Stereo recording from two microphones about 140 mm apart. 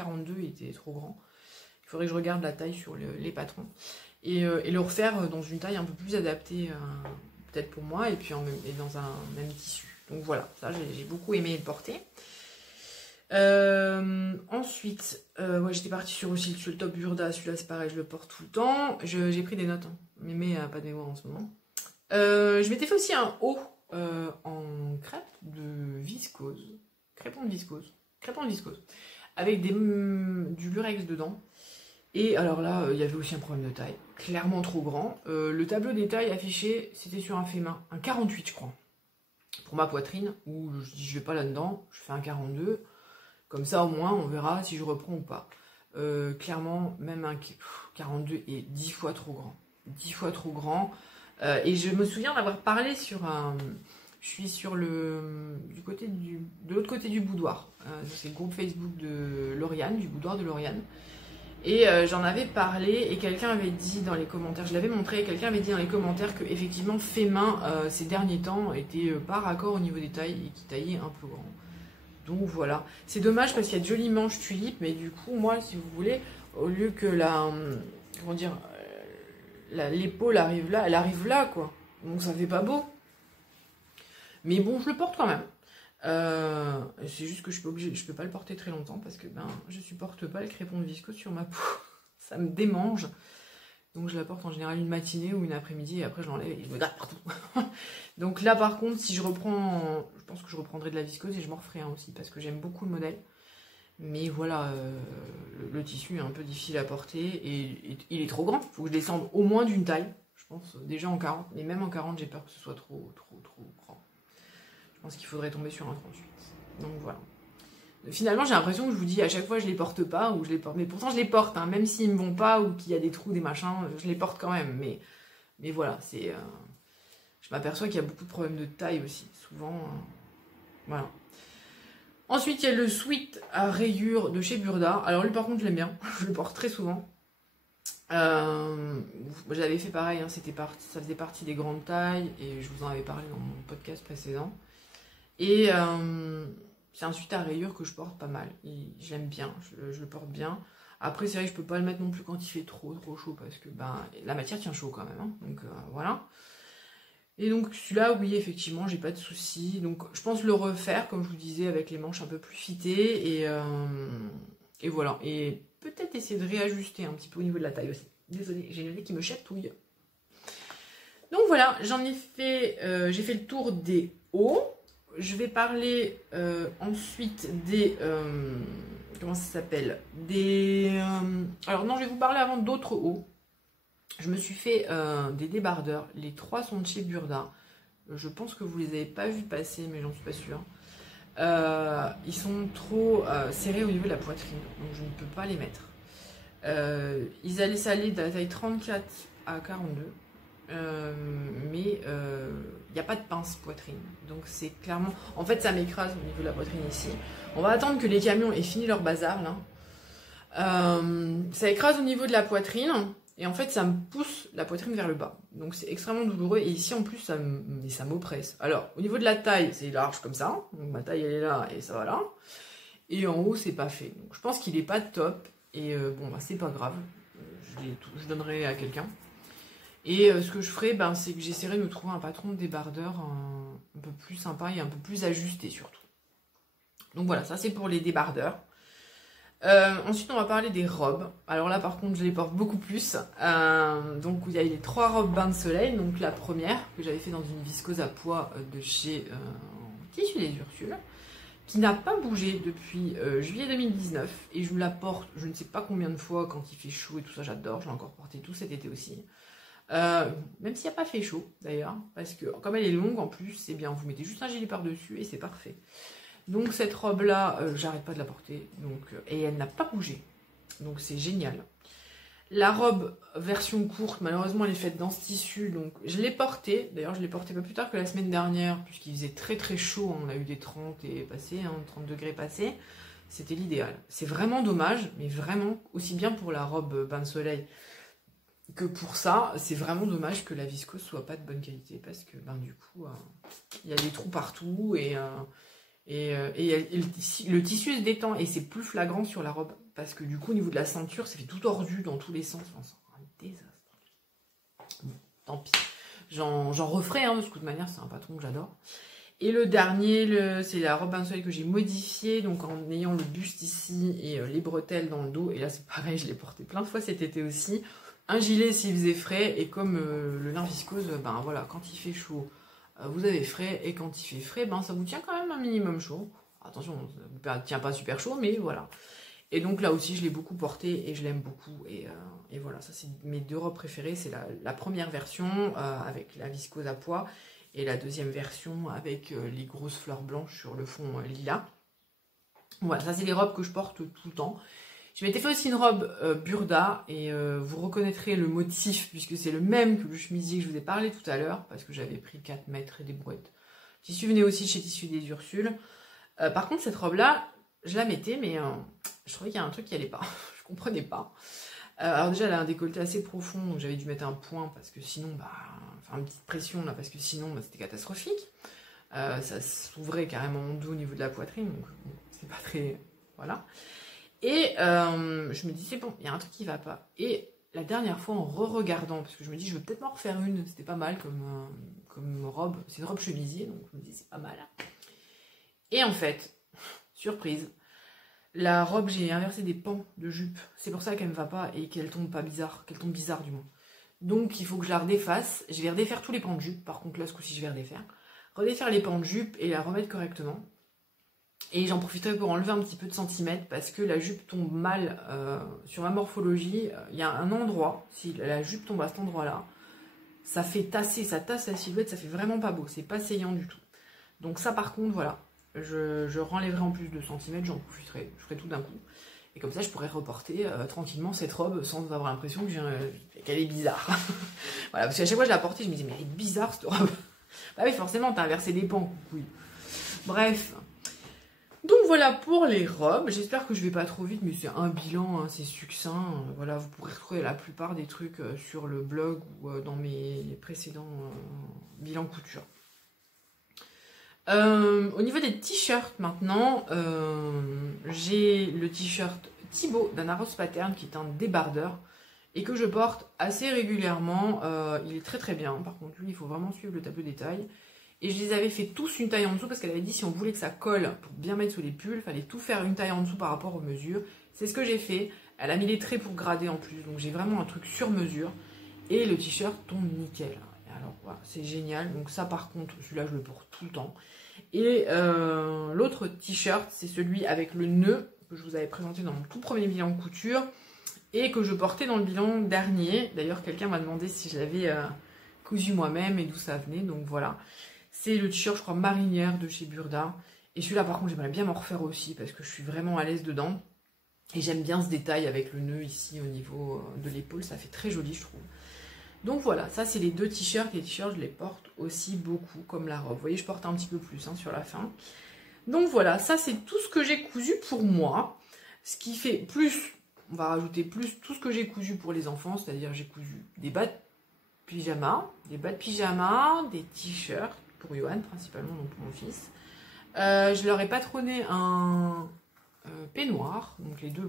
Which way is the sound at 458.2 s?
10° right (ahead or behind).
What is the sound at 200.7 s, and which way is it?
A woman's voice, centre (ahead or behind).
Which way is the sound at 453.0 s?
5° right (ahead or behind).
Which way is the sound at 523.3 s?
10° right (ahead or behind).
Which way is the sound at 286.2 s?
5° right (ahead or behind).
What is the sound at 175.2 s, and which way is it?
Speech, 5° right (ahead or behind).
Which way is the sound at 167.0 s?
5° right (ahead or behind).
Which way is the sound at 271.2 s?
10° right (ahead or behind).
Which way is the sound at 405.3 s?
10° right (ahead or behind).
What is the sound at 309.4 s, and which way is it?
Speech, centre (ahead or behind).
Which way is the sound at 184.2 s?
5° right (ahead or behind).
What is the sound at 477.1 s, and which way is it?
Speech, 10° right (ahead or behind).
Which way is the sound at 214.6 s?
Centre (ahead or behind).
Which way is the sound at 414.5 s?
5° right (ahead or behind).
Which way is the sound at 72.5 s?
Centre (ahead or behind).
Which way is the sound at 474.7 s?
10° right (ahead or behind).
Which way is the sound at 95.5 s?
10° right (ahead or behind).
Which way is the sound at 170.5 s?
Centre (ahead or behind).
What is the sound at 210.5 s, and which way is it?
A woman's voice, centre (ahead or behind).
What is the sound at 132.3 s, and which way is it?
A man's voice, centre (ahead or behind).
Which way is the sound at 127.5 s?
Centre (ahead or behind).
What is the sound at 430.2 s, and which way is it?
Speech, 10° left (ahead or behind).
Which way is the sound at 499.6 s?
5° right (ahead or behind).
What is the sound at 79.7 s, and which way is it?
Speech, 10° right (ahead or behind).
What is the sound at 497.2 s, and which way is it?
Speech, centre (ahead or behind).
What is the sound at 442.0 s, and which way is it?
Speech, 5° right (ahead or behind).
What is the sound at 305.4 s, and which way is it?
Speech, 5° right (ahead or behind).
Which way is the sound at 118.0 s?
Centre (ahead or behind).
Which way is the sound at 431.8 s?
Centre (ahead or behind).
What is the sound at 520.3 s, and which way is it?
Speech, 5° right (ahead or behind).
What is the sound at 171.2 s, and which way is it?
Speech, centre (ahead or behind).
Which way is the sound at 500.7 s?
Centre (ahead or behind).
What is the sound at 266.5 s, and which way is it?
Speech, 5° right (ahead or behind).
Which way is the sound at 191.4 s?
Centre (ahead or behind).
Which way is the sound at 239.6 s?
Centre (ahead or behind).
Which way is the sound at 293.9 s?
Centre (ahead or behind).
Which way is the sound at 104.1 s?
10° right (ahead or behind).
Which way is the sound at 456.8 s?
5° right (ahead or behind).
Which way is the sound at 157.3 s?
Centre (ahead or behind).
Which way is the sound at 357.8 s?
5° right (ahead or behind).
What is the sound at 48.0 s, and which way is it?
A woman's voice, 10° right (ahead or behind).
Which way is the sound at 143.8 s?
10° right (ahead or behind).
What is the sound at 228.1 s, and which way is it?
Speech, 10° right (ahead or behind).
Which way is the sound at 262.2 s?
5° right (ahead or behind).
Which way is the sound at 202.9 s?
Centre (ahead or behind).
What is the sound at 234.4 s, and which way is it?
Speech, 10° right (ahead or behind).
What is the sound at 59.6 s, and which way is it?
A woman's voice, 10° right (ahead or behind).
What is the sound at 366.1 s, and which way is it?
Speech, 5° right (ahead or behind).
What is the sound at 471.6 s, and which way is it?
Speech, 5° right (ahead or behind).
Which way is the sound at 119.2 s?
5° right (ahead or behind).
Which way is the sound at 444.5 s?
Centre (ahead or behind).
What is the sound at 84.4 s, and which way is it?
Speech, 5° right (ahead or behind).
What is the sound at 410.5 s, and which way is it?
Speech, 10° right (ahead or behind).